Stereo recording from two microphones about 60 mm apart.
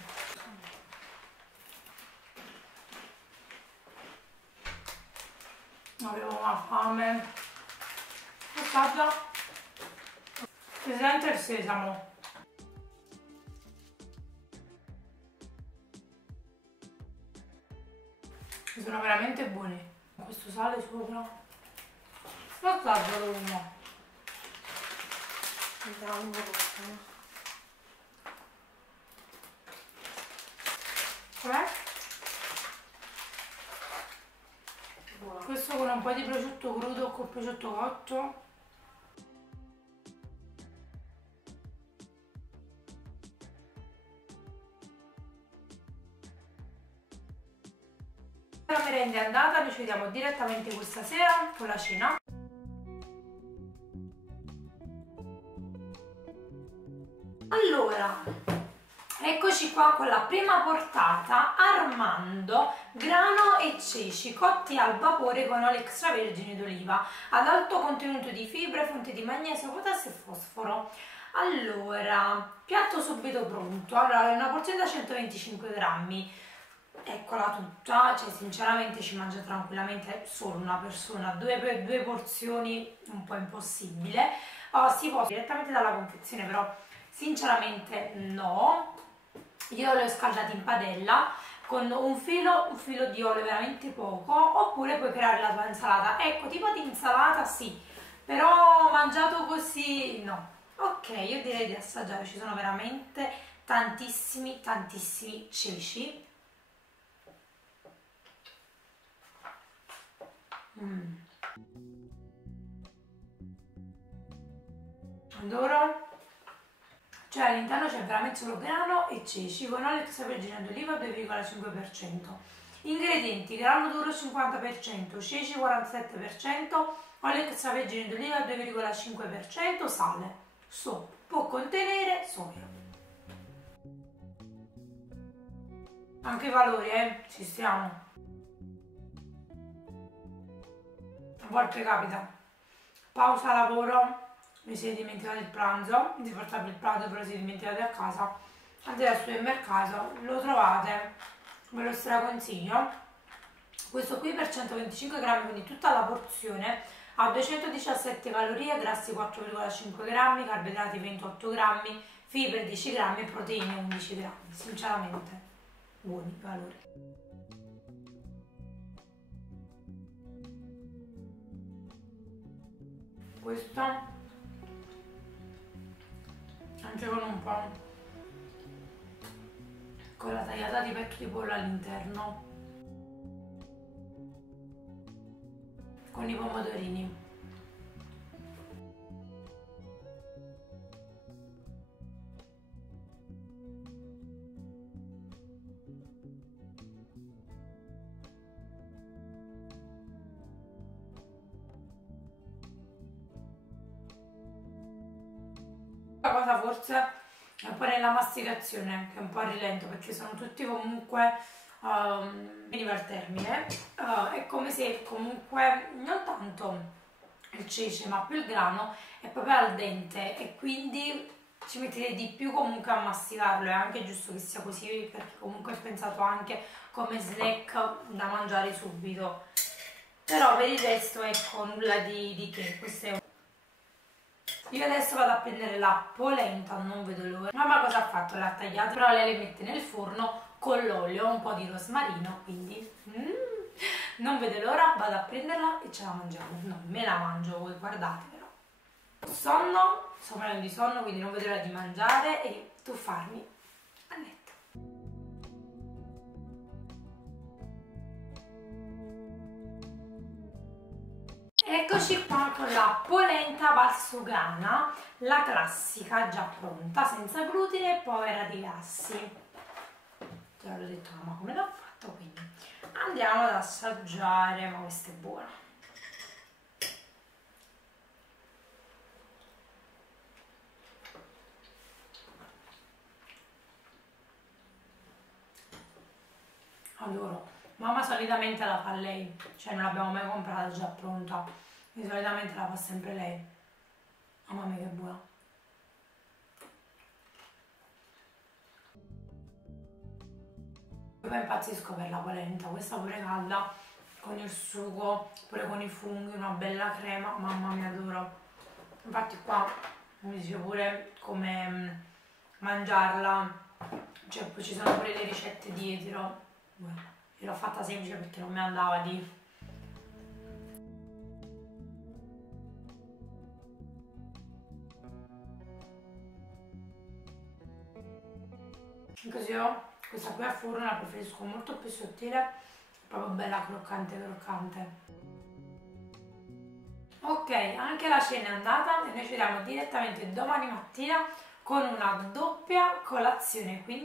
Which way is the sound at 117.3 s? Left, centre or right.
Centre.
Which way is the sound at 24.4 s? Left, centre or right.
Centre.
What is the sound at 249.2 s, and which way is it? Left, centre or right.
A woman's voice, centre.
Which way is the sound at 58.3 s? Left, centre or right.
Centre.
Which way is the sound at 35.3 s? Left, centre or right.
Centre.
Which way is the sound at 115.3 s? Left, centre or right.
Centre.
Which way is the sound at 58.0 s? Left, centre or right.
Centre.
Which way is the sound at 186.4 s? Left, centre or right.
Centre.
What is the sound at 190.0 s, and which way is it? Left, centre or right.
Music, left.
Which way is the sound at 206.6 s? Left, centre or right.
Centre.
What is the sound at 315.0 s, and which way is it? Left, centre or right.
Speech, centre.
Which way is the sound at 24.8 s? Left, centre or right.
Centre.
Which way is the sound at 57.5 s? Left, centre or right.
Centre.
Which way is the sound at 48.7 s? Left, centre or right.
Centre.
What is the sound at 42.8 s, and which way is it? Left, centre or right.
Music, centre.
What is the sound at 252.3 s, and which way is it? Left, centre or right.
Speech, centre.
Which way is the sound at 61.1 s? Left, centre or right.
Centre.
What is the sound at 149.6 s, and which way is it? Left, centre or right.
A woman's voice, centre.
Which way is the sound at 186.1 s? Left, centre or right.
Centre.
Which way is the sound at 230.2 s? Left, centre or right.
Centre.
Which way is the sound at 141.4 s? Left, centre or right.
Centre.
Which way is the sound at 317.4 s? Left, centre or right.
Centre.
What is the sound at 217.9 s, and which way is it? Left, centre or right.
A woman's voice, centre.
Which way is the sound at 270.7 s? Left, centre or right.
Centre.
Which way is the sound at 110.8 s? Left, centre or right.
Centre.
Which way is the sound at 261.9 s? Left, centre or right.
Centre.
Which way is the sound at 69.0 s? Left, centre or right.
Centre.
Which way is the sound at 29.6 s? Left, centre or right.
Centre.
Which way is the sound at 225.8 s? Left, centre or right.
Centre.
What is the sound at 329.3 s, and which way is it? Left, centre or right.
Speech, centre.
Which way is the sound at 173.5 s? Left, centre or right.
Centre.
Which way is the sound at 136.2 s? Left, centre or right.
Centre.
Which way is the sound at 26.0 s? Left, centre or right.
Centre.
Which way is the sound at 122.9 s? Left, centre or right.
Centre.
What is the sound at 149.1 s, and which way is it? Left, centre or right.
Speech, centre.